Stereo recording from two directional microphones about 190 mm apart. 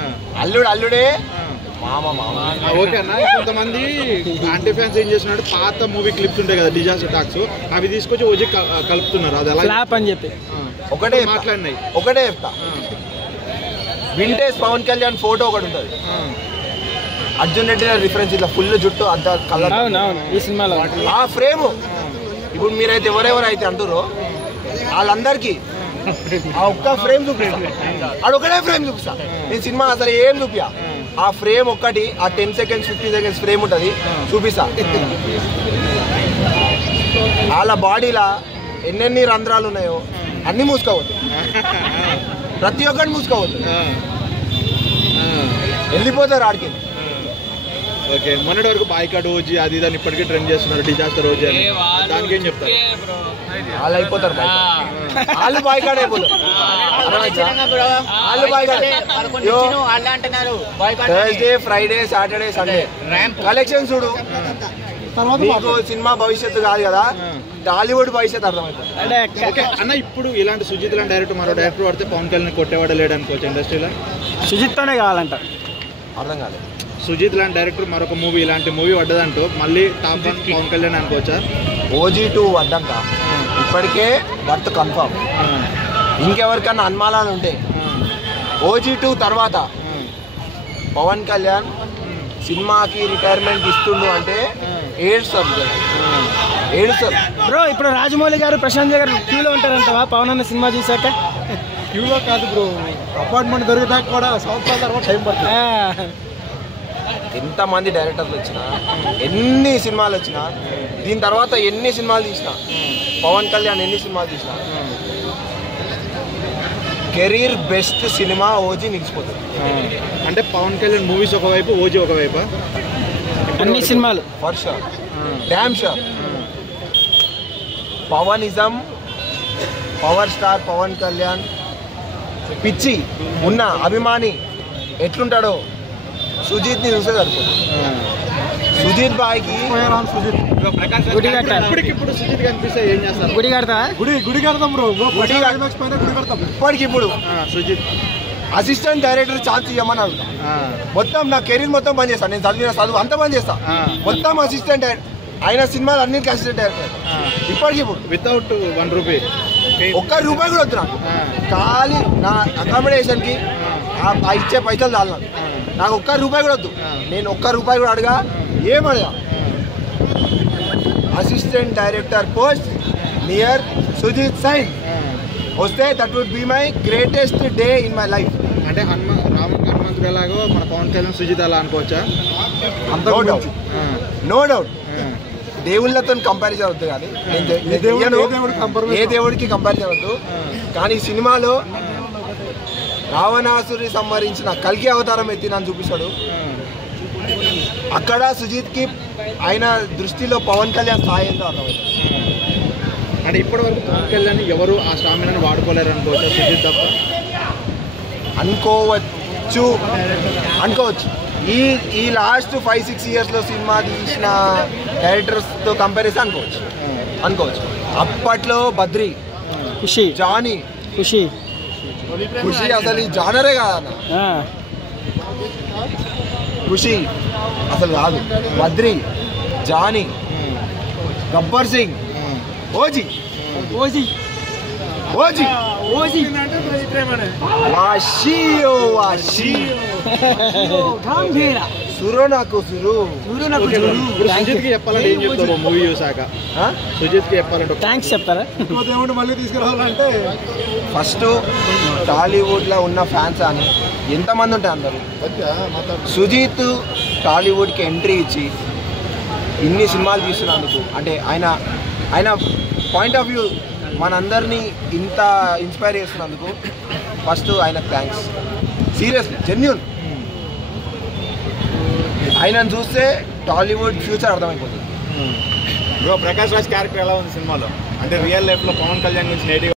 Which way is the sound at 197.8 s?
15° left (ahead or behind).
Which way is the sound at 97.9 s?
35° left (ahead or behind).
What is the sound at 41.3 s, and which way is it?
Speech, 60° left (ahead or behind).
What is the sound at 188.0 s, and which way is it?
A man's voice, 10° left (ahead or behind).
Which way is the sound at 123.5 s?
40° left (ahead or behind).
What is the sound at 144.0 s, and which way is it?
Speech, 30° right (ahead or behind).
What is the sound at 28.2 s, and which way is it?
Speech, 10° left (ahead or behind).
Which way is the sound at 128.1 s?
5° left (ahead or behind).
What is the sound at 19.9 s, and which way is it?
Speech, 35° left (ahead or behind).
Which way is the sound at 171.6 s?
10° left (ahead or behind).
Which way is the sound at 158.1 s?
55° left (ahead or behind).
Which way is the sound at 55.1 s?
40° left (ahead or behind).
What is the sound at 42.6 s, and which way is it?
Speech, 15° left (ahead or behind).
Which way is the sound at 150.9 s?
35° left (ahead or behind).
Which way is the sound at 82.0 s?
10° left (ahead or behind).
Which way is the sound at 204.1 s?
55° left (ahead or behind).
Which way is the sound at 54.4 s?
25° left (ahead or behind).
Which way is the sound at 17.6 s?
10° left (ahead or behind).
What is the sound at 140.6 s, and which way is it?
Speech, 55° left (ahead or behind).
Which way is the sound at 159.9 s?
10° left (ahead or behind).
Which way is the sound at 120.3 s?
55° left (ahead or behind).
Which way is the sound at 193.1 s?
10° left (ahead or behind).